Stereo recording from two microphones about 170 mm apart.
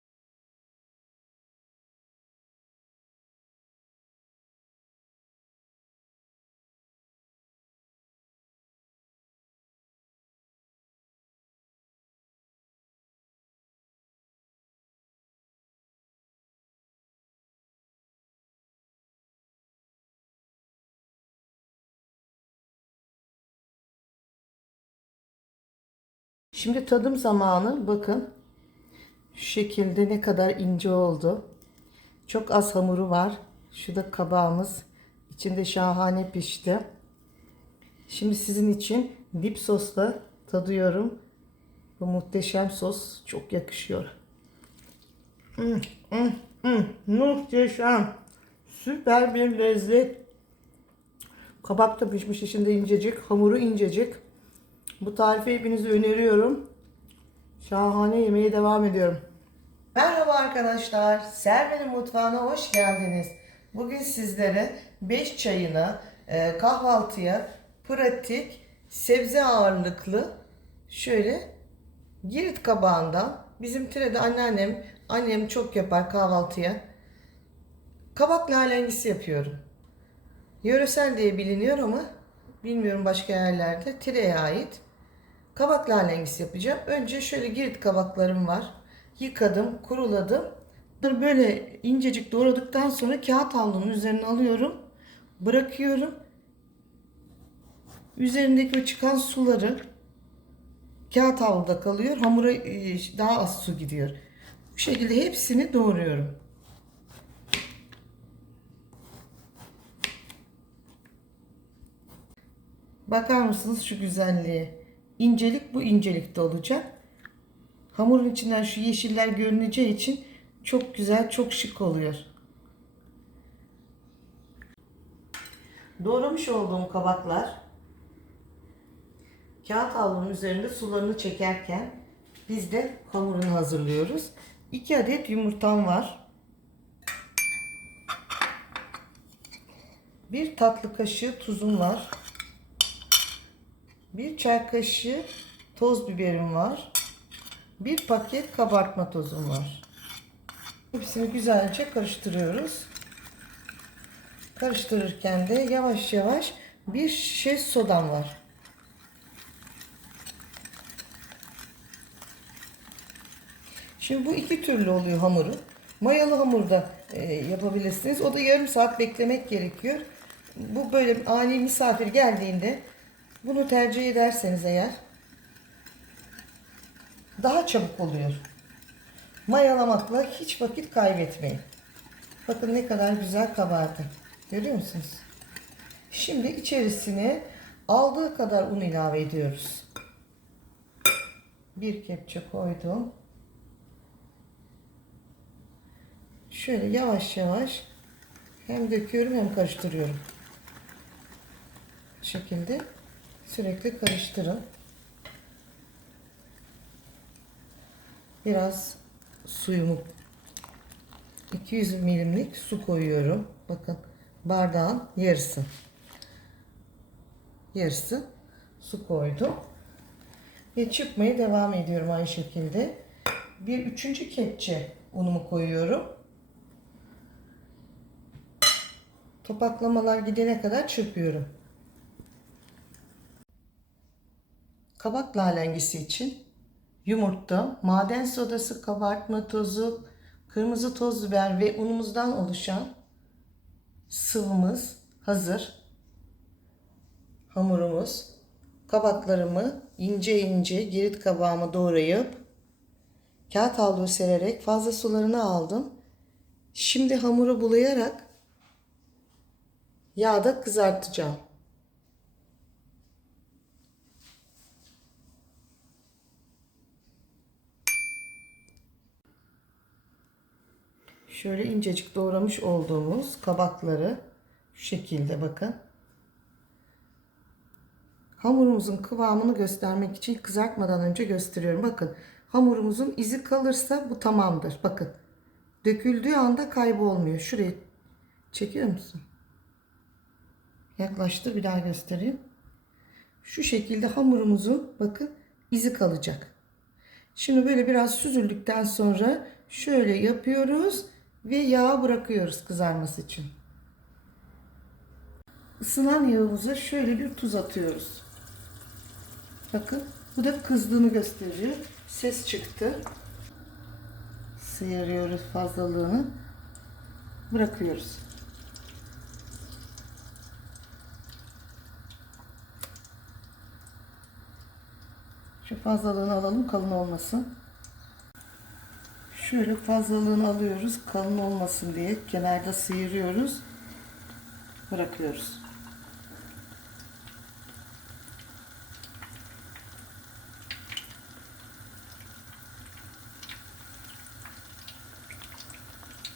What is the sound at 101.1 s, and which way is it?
A man's voice, 60° right (ahead or behind).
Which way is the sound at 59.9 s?
70° right (ahead or behind).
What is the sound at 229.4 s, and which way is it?
Speech, 55° right (ahead or behind).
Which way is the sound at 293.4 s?
55° right (ahead or behind).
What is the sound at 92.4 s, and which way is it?
Speech, 60° right (ahead or behind).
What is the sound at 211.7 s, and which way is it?
Speech, 60° right (ahead or behind).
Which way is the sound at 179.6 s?
50° right (ahead or behind).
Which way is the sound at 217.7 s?
65° right (ahead or behind).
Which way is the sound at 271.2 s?
40° right (ahead or behind).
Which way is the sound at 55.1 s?
30° left (ahead or behind).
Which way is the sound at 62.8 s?
65° right (ahead or behind).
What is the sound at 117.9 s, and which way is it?
A man's voice, 45° right (ahead or behind).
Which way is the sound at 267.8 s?
Centre (ahead or behind).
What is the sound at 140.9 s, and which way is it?
A woman's voice, 50° right (ahead or behind).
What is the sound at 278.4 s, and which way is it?
A woman's voice, 55° right (ahead or behind).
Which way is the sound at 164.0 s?
55° right (ahead or behind).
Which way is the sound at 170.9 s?
55° right (ahead or behind).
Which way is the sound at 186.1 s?
55° right (ahead or behind).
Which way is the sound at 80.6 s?
60° right (ahead or behind).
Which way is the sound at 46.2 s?
20° left (ahead or behind).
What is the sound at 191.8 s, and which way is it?
Speech, 55° right (ahead or behind).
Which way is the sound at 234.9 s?
Centre (ahead or behind).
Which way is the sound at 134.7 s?
60° right (ahead or behind).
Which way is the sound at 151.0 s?
55° right (ahead or behind).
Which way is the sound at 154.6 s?
55° right (ahead or behind).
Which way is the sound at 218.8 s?
45° right (ahead or behind).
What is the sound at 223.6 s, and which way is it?
Speech, 45° right (ahead or behind).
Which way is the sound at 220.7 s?
55° right (ahead or behind).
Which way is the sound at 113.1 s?
45° right (ahead or behind).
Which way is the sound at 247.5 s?
5° left (ahead or behind).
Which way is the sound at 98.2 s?
60° right (ahead or behind).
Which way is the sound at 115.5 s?
40° right (ahead or behind).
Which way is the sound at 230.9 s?
60° right (ahead or behind).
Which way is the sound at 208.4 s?
60° right (ahead or behind).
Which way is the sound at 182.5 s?
60° right (ahead or behind).